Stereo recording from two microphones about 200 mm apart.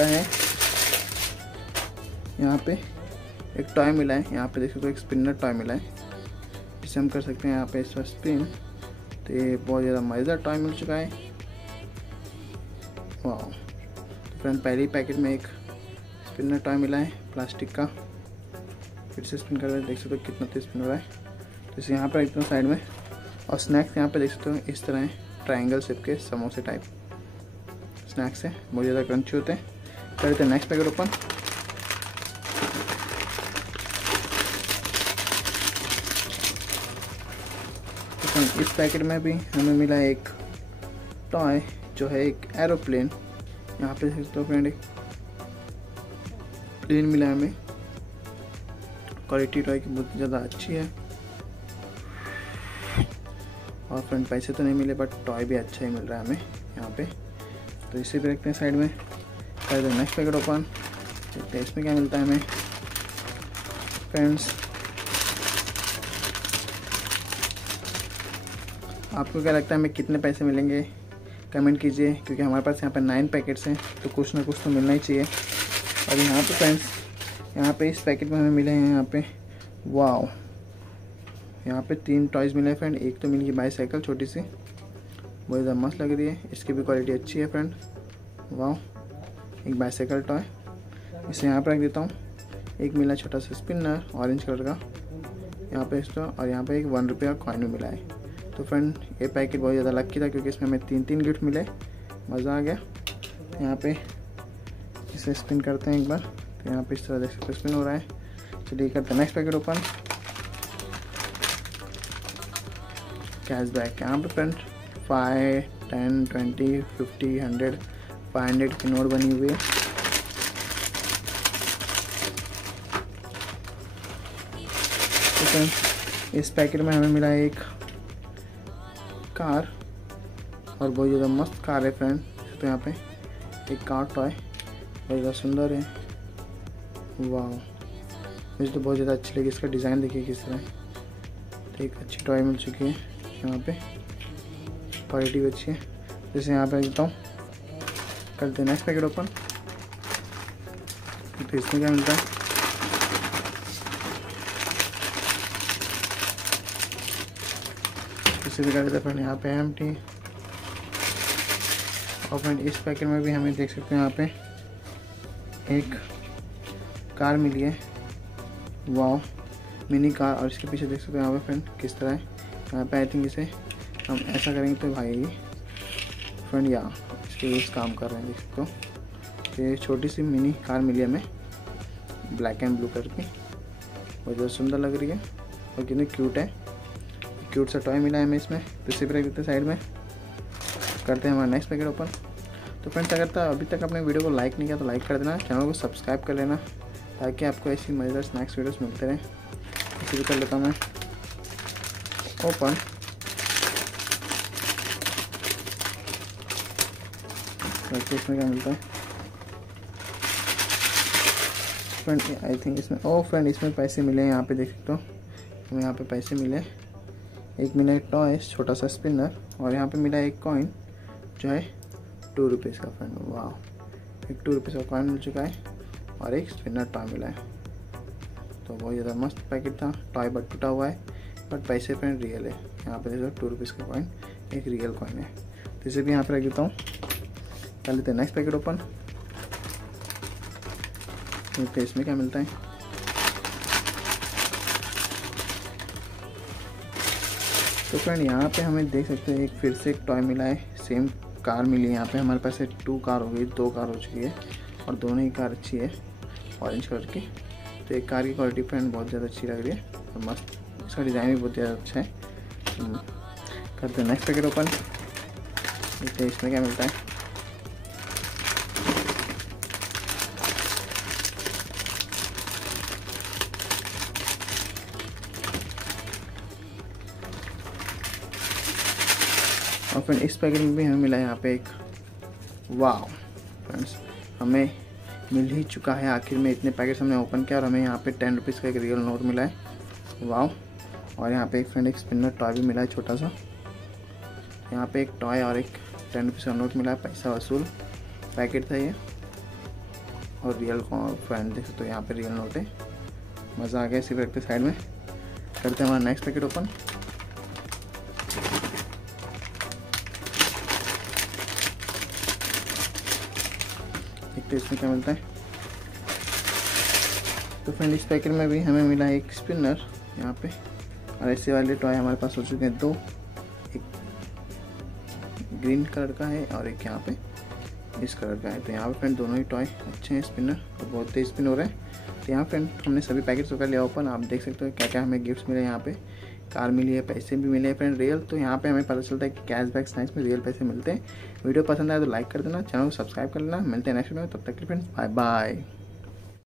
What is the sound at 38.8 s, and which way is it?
Speech, 10° left (ahead or behind).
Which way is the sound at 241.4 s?
10° left (ahead or behind).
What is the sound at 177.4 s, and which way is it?
Speech, 10° left (ahead or behind).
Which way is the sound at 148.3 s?
10° left (ahead or behind).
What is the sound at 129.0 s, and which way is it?
Music, 5° left (ahead or behind).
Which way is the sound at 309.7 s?
5° left (ahead or behind).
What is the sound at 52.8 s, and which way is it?
Music, 5° left (ahead or behind).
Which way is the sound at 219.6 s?
10° left (ahead or behind).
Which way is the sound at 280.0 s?
5° left (ahead or behind).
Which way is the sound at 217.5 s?
25° left (ahead or behind).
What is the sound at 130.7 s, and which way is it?
Speech, centre (ahead or behind).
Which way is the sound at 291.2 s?
10° left (ahead or behind).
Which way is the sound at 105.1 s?
15° left (ahead or behind).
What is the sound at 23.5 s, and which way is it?
Speech, 15° left (ahead or behind).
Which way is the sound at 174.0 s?
15° left (ahead or behind).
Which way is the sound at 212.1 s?
15° left (ahead or behind).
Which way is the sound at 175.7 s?
10° left (ahead or behind).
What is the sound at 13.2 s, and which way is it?
Speech, 5° left (ahead or behind).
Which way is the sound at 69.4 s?
Centre (ahead or behind).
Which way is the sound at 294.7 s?
Centre (ahead or behind).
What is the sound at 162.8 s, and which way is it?
Speech, centre (ahead or behind).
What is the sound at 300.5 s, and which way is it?
Speech, centre (ahead or behind).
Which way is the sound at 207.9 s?
10° left (ahead or behind).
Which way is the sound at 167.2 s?
5° left (ahead or behind).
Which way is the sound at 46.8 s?
Centre (ahead or behind).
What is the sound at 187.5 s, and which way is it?
Speech, centre (ahead or behind).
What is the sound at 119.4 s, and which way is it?
Crumpling, 5° left (ahead or behind).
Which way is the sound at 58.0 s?
5° left (ahead or behind).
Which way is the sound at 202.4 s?
10° left (ahead or behind).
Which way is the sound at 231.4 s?
Centre (ahead or behind).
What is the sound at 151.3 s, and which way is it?
Speech, 10° left (ahead or behind).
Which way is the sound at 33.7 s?
5° left (ahead or behind).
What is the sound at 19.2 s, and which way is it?
Speech, 5° left (ahead or behind).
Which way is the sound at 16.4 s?
Centre (ahead or behind).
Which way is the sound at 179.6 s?
5° left (ahead or behind).